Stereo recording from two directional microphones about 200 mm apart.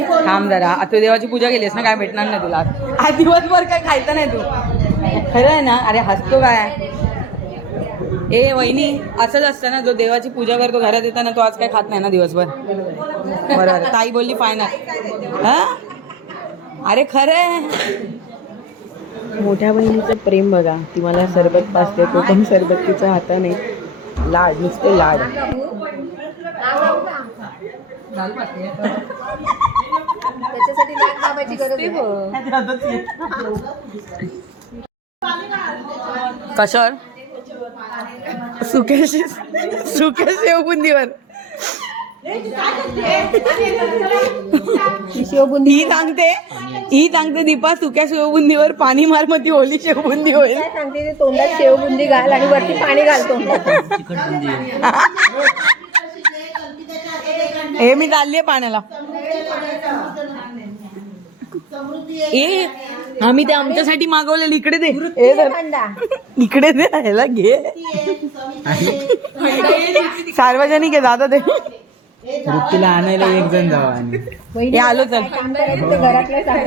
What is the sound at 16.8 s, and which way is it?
Speech, 40° right (ahead or behind).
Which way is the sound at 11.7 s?
50° right (ahead or behind).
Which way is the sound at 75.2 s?
65° right (ahead or behind).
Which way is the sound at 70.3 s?
10° right (ahead or behind).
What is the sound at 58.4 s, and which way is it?
A woman's voice, 35° right (ahead or behind).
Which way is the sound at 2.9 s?
15° left (ahead or behind).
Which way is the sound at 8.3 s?
15° right (ahead or behind).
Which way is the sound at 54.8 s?
Centre (ahead or behind).